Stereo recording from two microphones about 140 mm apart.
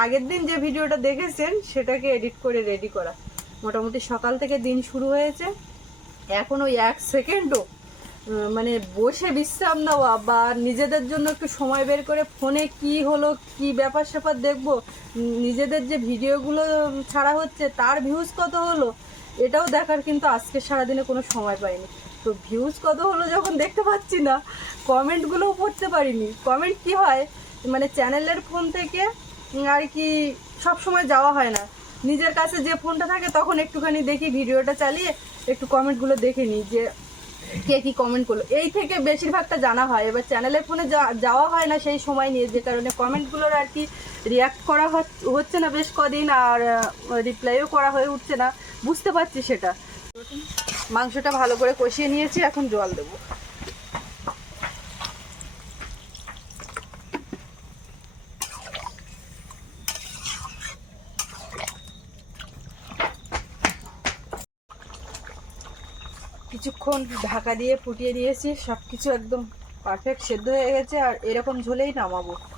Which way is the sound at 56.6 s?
5° left (ahead or behind).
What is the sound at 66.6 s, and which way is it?
Speech, 30° right (ahead or behind).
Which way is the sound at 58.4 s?
5° left (ahead or behind).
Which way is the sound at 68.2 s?
25° right (ahead or behind).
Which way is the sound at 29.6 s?
20° right (ahead or behind).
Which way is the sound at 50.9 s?
20° right (ahead or behind).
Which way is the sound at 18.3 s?
25° right (ahead or behind).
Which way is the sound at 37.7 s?
20° right (ahead or behind).